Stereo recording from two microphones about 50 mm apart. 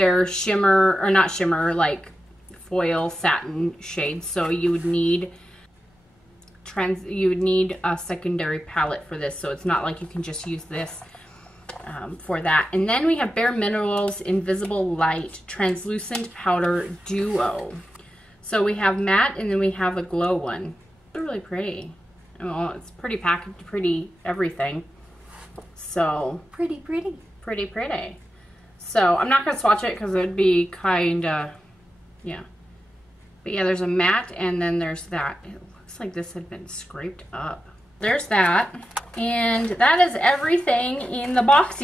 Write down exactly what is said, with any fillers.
They're shimmer, or not shimmer, like foil satin shades. So you would need trans, you would need a secondary palette for this. So it's not like you can just use this um, for that. And then we have Bare Minerals Invisible Light Translucent Powder Duo. So we have matte and then we have a glow one. They're really pretty. Well, it's pretty packaged, pretty everything. So pretty, pretty, pretty, pretty. So I'm not gonna swatch it because it would be kind of, yeah. But yeah, there's a matte and then there's that. It looks like this had been scraped up. There's that, and that is everything in the box.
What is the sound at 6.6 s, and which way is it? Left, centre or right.
Speech, centre.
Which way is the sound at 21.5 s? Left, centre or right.
Centre.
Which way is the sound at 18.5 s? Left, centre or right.
Centre.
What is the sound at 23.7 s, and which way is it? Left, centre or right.
A woman's voice, left.